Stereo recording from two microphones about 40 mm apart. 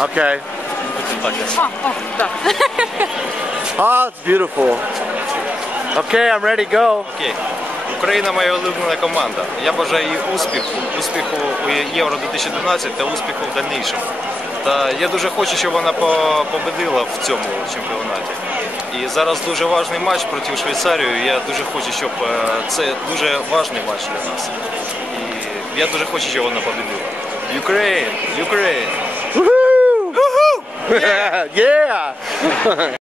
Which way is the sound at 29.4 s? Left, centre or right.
Right.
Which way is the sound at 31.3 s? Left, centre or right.
Right.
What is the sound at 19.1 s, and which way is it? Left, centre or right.
Speech, centre.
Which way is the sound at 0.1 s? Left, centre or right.
Right.